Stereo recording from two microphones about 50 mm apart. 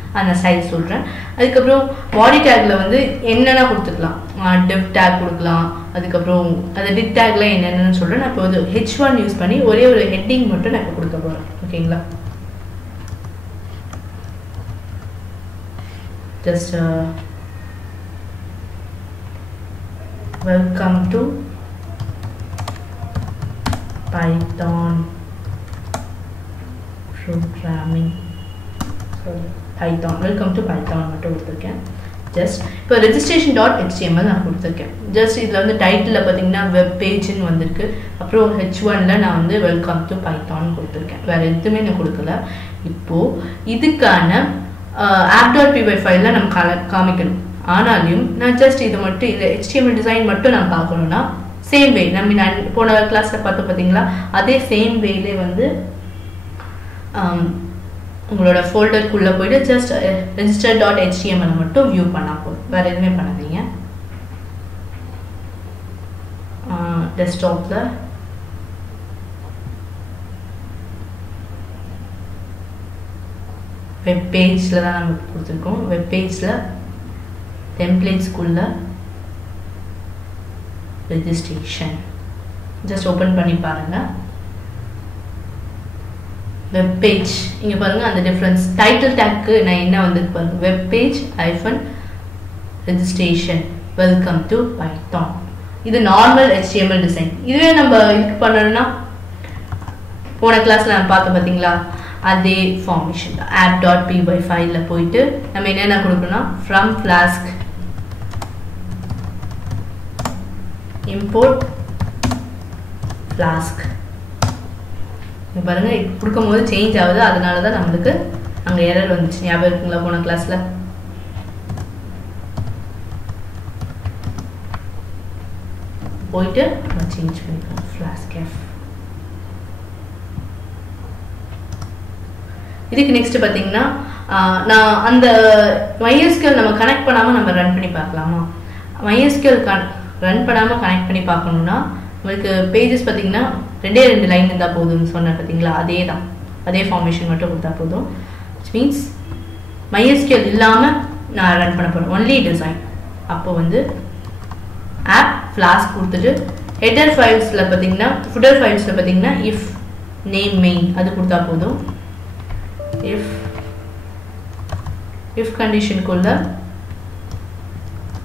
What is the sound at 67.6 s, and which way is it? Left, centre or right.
A woman's voice, centre.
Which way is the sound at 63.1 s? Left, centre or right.
Centre.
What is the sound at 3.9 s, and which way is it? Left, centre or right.
Speech, centre.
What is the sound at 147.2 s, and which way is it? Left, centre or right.
A woman's voice, centre.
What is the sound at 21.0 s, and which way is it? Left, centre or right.
Speech, centre.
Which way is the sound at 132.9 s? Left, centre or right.
Centre.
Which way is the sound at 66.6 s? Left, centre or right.
Centre.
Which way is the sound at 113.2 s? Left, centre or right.
Centre.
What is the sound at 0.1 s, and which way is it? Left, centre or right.
A woman's voice, centre.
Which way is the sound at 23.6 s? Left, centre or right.
Centre.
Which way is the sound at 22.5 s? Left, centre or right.
Centre.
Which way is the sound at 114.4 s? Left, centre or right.
Centre.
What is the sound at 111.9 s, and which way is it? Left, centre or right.
Typing, centre.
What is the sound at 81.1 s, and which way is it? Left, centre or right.
A woman's voice, centre.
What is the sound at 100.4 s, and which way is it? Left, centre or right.
A woman's voice, centre.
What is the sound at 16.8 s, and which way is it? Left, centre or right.
Speech, centre.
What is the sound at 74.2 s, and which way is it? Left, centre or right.
A woman's voice, centre.